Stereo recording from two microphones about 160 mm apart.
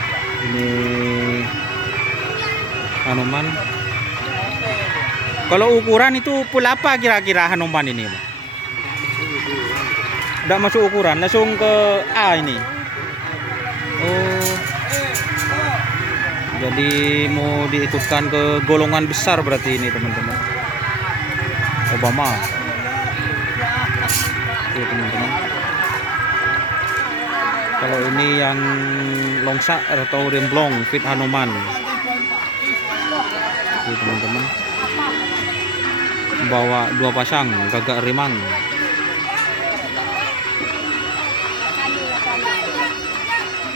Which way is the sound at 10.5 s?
15° left (ahead or behind).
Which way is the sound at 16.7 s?
5° left (ahead or behind).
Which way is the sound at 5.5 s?
10° left (ahead or behind).